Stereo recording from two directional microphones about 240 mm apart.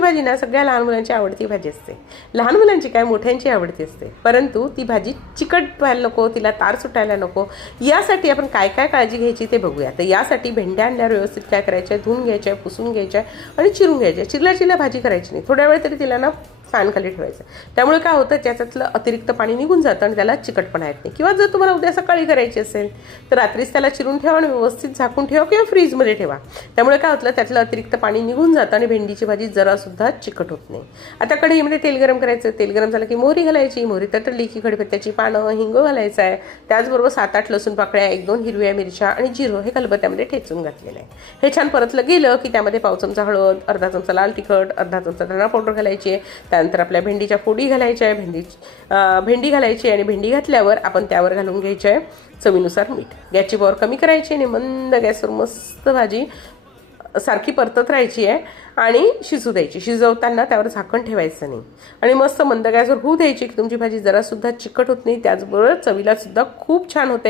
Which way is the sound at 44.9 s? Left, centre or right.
Centre.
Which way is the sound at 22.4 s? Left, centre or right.
Centre.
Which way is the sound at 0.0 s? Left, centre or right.
Centre.